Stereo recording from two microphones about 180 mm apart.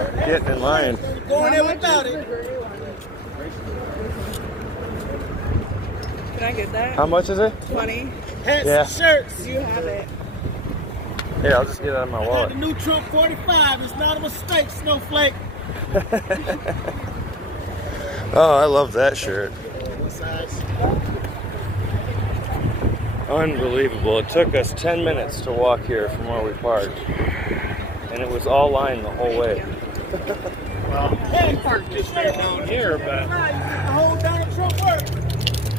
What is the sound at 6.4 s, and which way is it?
Speech, 60° left (ahead or behind).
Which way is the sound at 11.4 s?
10° right (ahead or behind).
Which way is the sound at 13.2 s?
70° right (ahead or behind).